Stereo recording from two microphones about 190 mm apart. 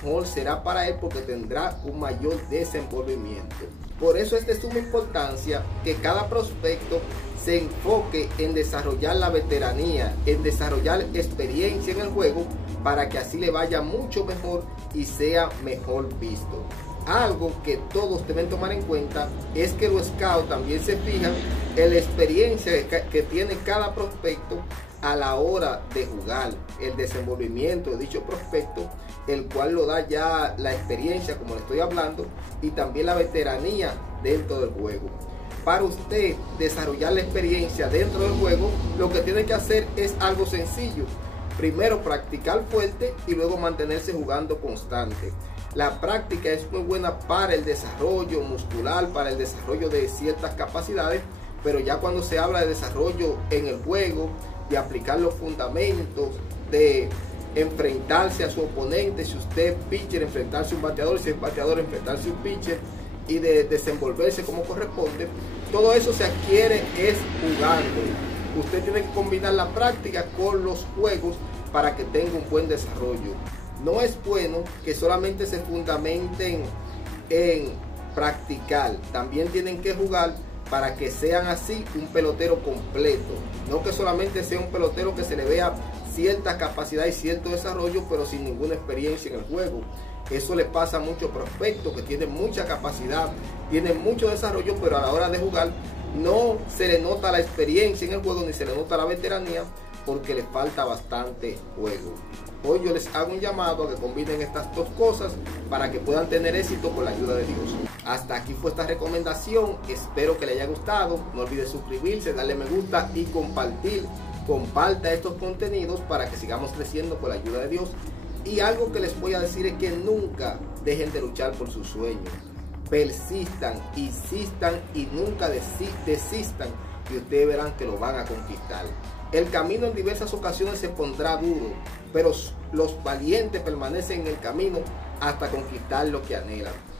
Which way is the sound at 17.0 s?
10° left (ahead or behind).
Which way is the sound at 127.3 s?
10° left (ahead or behind).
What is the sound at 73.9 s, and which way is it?
Speech, 10° left (ahead or behind).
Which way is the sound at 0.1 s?
10° left (ahead or behind).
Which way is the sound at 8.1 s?
10° left (ahead or behind).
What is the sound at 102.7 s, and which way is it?
Speech, 10° left (ahead or behind).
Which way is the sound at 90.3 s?
10° left (ahead or behind).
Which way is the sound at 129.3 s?
10° left (ahead or behind).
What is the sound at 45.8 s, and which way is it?
Speech, 10° left (ahead or behind).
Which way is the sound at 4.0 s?
10° left (ahead or behind).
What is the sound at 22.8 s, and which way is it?
Speech, 10° left (ahead or behind).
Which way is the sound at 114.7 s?
10° left (ahead or behind).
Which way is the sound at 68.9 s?
10° left (ahead or behind).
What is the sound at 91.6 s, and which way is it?
Speech, 10° left (ahead or behind).